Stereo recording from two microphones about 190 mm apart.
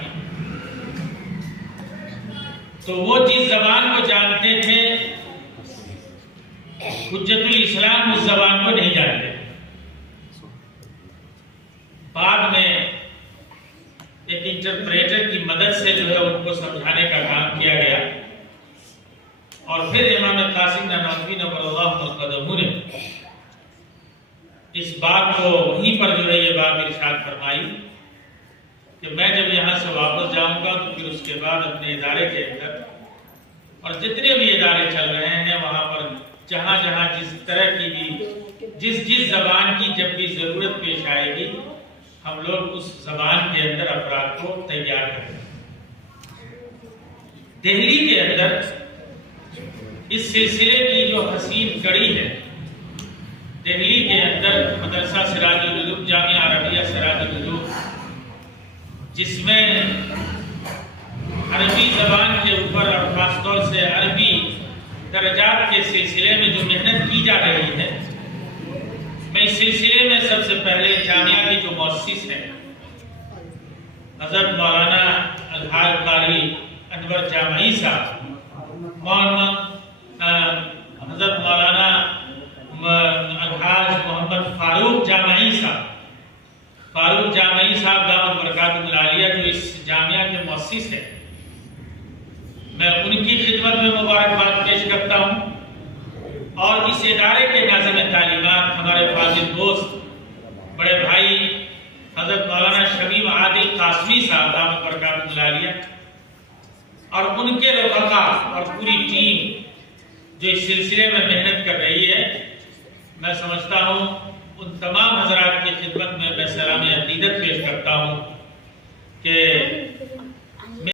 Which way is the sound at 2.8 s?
35° left (ahead or behind).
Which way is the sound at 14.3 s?
35° left (ahead or behind).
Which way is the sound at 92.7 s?
30° left (ahead or behind).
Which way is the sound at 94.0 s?
35° left (ahead or behind).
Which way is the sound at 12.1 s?
35° left (ahead or behind).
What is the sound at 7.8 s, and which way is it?
A man's voice, 35° left (ahead or behind).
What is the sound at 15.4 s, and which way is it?
A man's voice, 35° left (ahead or behind).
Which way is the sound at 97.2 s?
30° left (ahead or behind).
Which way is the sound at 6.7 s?
35° left (ahead or behind).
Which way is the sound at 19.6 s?
35° left (ahead or behind).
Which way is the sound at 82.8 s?
30° left (ahead or behind).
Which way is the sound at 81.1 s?
35° left (ahead or behind).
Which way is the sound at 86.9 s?
35° left (ahead or behind).